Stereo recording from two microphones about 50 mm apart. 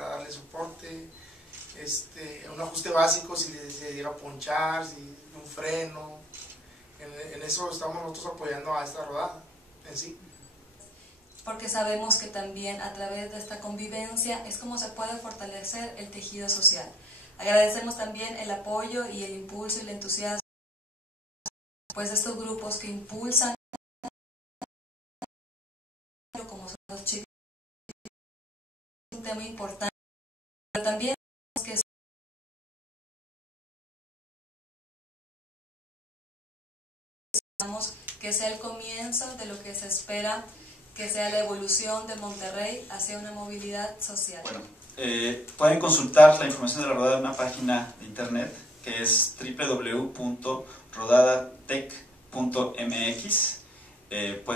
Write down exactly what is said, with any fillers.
darle soporte, este, un ajuste básico si se llega a ponchar, si un freno. En, en eso estamos nosotros apoyando a esta rodada en sí. Porque sabemos que también a través de esta convivencia es como se puede fortalecer el tejido social. Agradecemos también el apoyo y el impulso y el entusiasmo pues, de estos grupos que impulsan, como son los chicos, es un tema importante, pero también que es que sea el comienzo de lo que se espera que sea la evolución de Monterrey hacia una movilidad social. Bueno, eh, pueden consultar la información de la rodada en una página de internet que es doble u doble u doble u punto rodadatec punto m x. Eh,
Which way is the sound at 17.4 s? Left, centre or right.
Left.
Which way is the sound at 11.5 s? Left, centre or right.
Left.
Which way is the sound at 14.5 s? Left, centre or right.
Left.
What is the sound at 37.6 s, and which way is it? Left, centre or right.
A woman's voice, left.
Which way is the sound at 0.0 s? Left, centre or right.
Centre.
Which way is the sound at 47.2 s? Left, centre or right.
Centre.